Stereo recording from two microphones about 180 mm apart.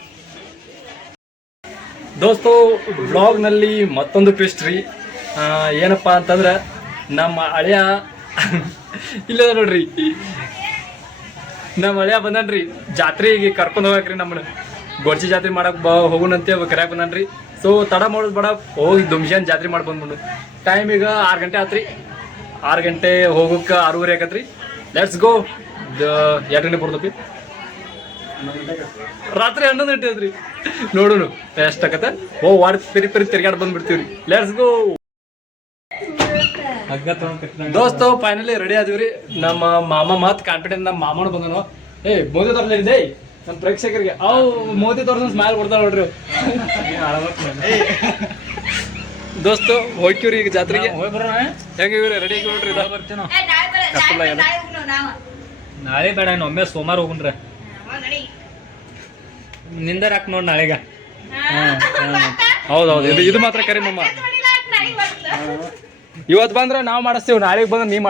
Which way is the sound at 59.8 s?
55° right (ahead or behind).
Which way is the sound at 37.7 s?
5° right (ahead or behind).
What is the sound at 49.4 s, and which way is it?
A child's voice, centre (ahead or behind).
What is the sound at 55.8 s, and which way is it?
A man's voice, 40° right (ahead or behind).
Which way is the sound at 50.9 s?
45° right (ahead or behind).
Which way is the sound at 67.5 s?
5° left (ahead or behind).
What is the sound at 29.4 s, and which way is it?
Speech, 10° right (ahead or behind).